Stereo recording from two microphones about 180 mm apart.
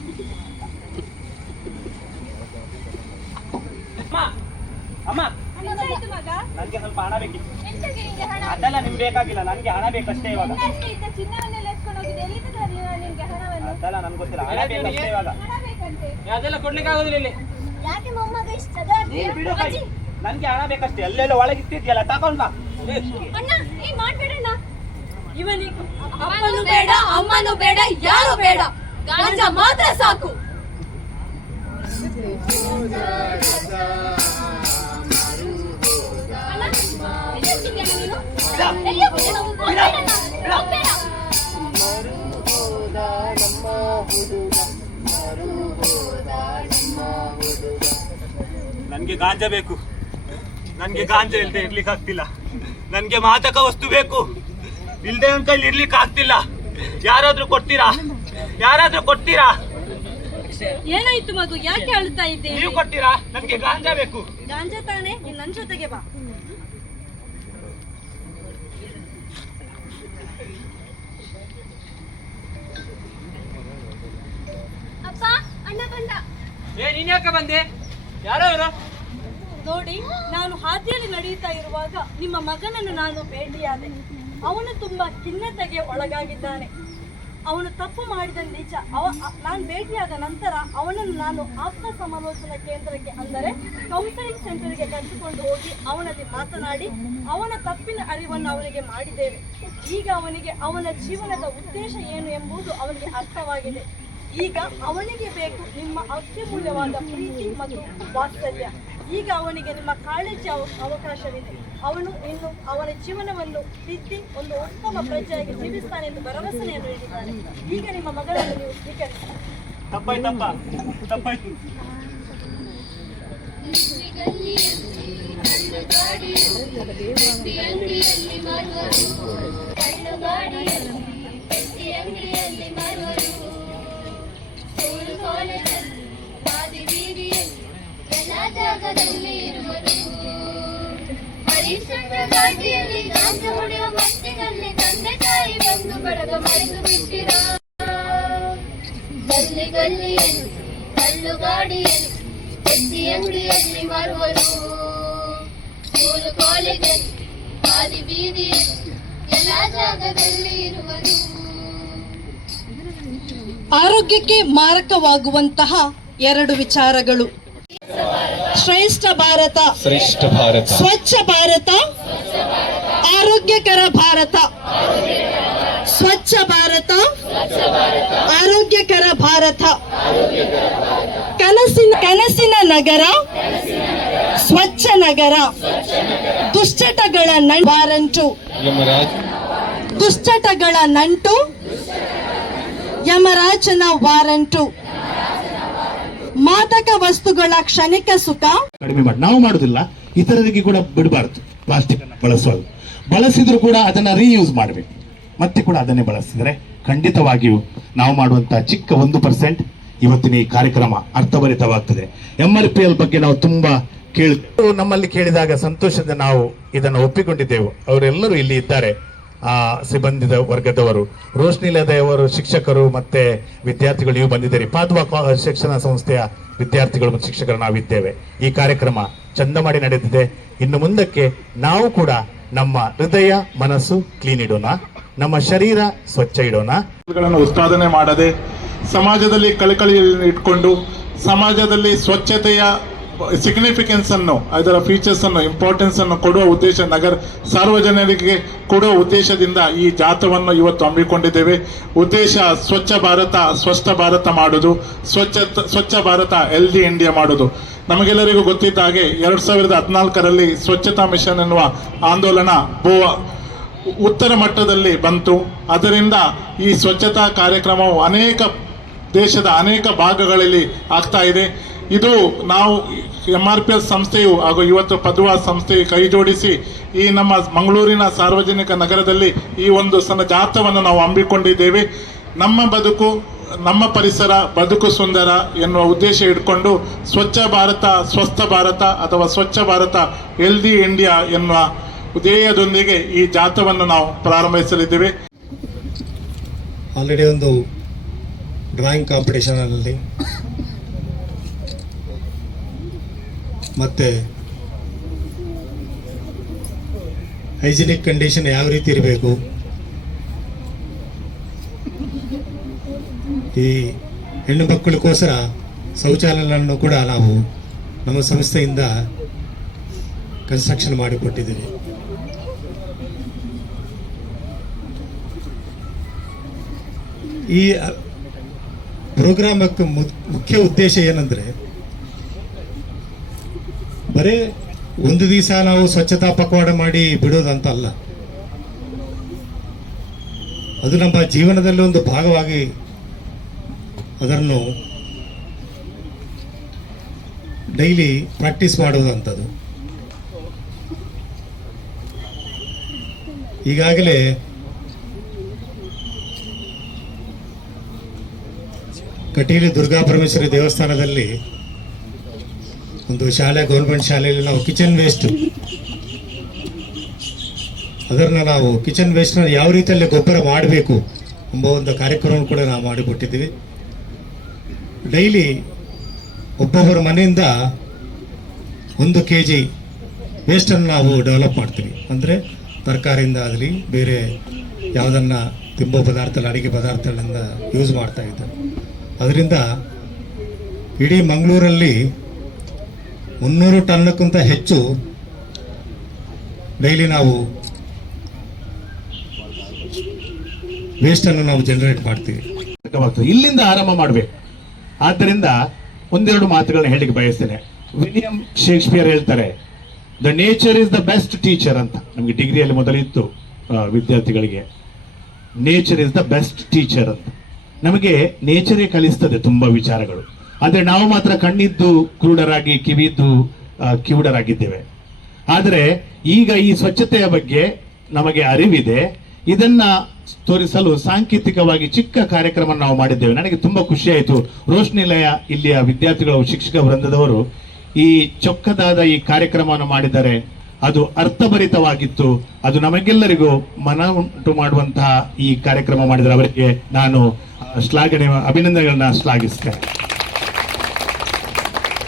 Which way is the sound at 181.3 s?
55° left (ahead or behind).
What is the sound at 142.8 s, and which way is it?
Music, 5° left (ahead or behind).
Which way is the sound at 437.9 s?
60° left (ahead or behind).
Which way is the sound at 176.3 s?
65° left (ahead or behind).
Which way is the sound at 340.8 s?
65° left (ahead or behind).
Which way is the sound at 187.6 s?
35° left (ahead or behind).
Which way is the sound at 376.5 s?
65° left (ahead or behind).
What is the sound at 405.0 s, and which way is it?
A man's voice, 60° left (ahead or behind).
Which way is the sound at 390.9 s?
65° left (ahead or behind).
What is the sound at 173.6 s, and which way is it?
A man's voice, 50° left (ahead or behind).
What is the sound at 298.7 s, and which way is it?
A man's voice, 65° left (ahead or behind).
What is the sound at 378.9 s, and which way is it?
A man's voice, 65° left (ahead or behind).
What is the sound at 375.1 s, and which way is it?
A man's voice, 65° left (ahead or behind).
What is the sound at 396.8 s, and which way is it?
A man's voice, 65° left (ahead or behind).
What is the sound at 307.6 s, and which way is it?
A man's voice, 65° left (ahead or behind).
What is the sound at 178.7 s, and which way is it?
Speech, 90° left.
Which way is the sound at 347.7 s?
60° left (ahead or behind).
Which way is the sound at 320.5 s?
60° left (ahead or behind).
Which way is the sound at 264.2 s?
20° right (ahead or behind).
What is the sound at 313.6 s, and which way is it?
A man's voice, 65° left (ahead or behind).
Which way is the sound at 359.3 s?
65° left (ahead or behind).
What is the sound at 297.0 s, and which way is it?
A man's voice, 65° left (ahead or behind).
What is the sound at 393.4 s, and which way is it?
A man's voice, 65° left (ahead or behind).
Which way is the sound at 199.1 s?
50° left (ahead or behind).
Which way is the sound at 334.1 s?
65° left (ahead or behind).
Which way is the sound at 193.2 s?
30° left (ahead or behind).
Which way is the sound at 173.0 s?
50° left (ahead or behind).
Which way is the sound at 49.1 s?
Centre (ahead or behind).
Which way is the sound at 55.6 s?
5° right (ahead or behind).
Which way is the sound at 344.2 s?
65° left (ahead or behind).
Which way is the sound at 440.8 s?
60° left (ahead or behind).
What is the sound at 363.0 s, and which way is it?
A man's voice, 65° left (ahead or behind).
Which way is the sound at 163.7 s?
25° left (ahead or behind).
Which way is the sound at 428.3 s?
60° left (ahead or behind).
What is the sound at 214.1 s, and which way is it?
Speech, 50° right (ahead or behind).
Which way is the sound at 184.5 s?
10° right (ahead or behind).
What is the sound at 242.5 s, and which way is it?
A man's voice, 15° right (ahead or behind).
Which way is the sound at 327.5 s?
65° left (ahead or behind).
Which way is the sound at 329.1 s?
65° left (ahead or behind).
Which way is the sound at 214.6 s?
5° right (ahead or behind).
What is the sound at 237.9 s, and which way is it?
A man's voice, 20° right (ahead or behind).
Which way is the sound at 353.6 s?
65° left (ahead or behind).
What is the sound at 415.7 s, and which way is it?
A man's voice, 60° left (ahead or behind).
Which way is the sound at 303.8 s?
65° left (ahead or behind).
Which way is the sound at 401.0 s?
65° left (ahead or behind).